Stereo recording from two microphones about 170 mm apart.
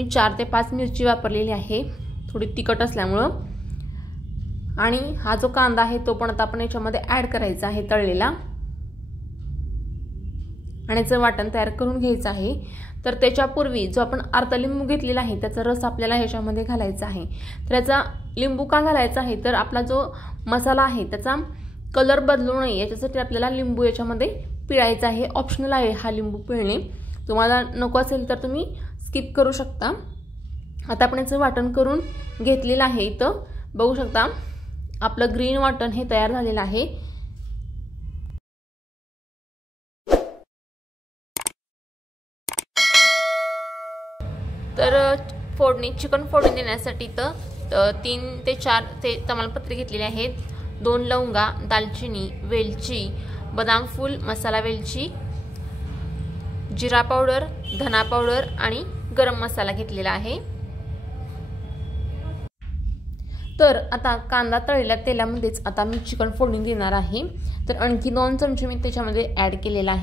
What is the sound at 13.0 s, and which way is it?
A woman's voice, 5° left (ahead or behind).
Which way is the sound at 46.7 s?
Centre (ahead or behind).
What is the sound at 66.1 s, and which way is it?
A woman's voice, 30° left (ahead or behind).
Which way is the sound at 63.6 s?
15° left (ahead or behind).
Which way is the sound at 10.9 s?
10° left (ahead or behind).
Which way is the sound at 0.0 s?
5° left (ahead or behind).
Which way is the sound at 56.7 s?
Centre (ahead or behind).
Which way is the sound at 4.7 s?
15° left (ahead or behind).